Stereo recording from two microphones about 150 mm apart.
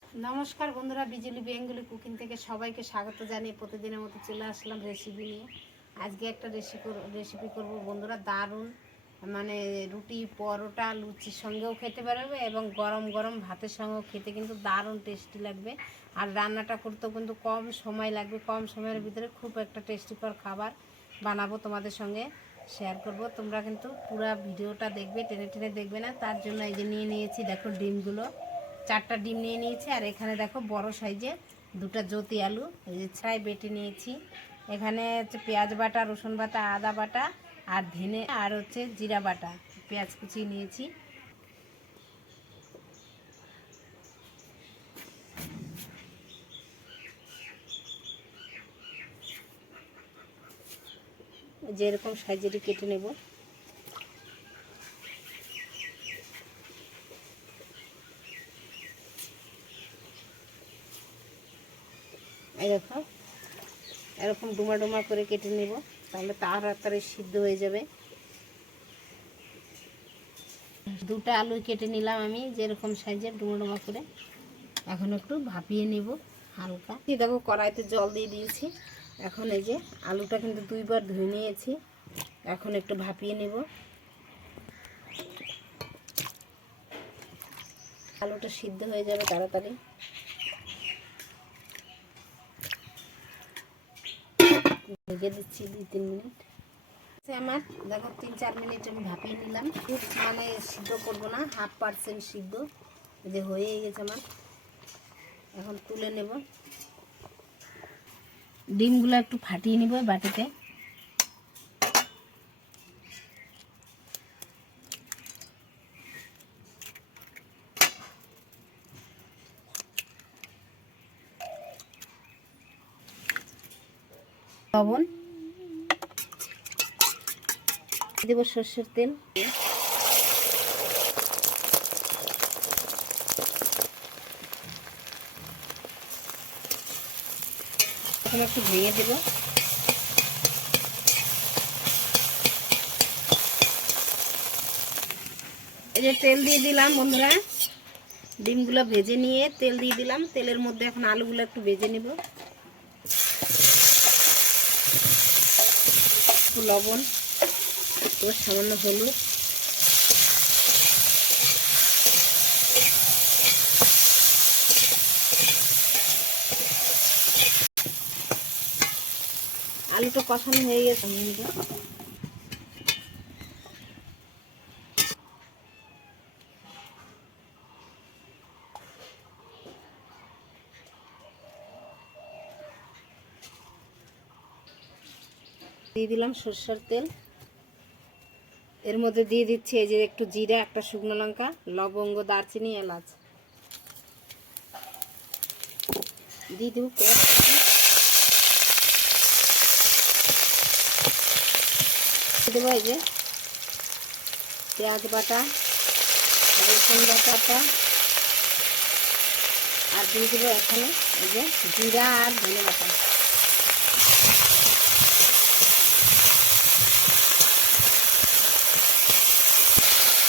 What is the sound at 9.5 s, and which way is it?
Speech, 30° right (ahead or behind).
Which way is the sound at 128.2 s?
70° right (ahead or behind).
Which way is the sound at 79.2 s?
40° right (ahead or behind).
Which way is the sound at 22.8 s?
Centre (ahead or behind).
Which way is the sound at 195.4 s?
40° right (ahead or behind).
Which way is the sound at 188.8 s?
60° right (ahead or behind).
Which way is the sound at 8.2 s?
30° right (ahead or behind).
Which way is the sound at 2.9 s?
35° right (ahead or behind).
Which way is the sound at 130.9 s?
25° right (ahead or behind).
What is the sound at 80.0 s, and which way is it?
Speech, 20° right (ahead or behind).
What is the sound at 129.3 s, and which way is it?
Water, 45° right (ahead or behind).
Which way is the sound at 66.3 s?
15° right (ahead or behind).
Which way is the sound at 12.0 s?
5° right (ahead or behind).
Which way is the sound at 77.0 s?
40° right (ahead or behind).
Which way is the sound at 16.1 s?
Centre (ahead or behind).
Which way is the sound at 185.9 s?
55° right (ahead or behind).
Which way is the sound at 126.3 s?
25° right (ahead or behind).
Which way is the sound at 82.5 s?
40° right (ahead or behind).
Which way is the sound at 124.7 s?
15° right (ahead or behind).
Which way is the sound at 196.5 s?
25° right (ahead or behind).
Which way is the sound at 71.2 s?
Centre (ahead or behind).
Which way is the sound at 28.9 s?
5° right (ahead or behind).